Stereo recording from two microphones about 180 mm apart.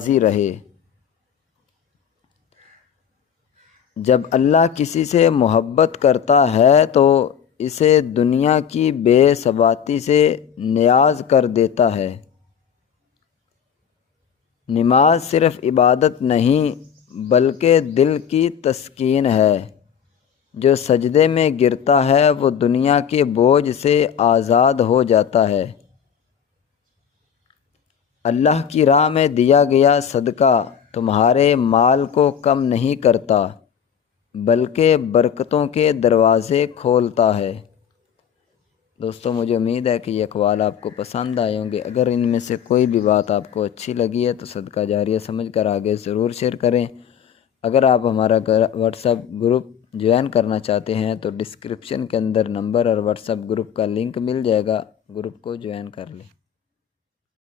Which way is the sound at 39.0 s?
35° left (ahead or behind).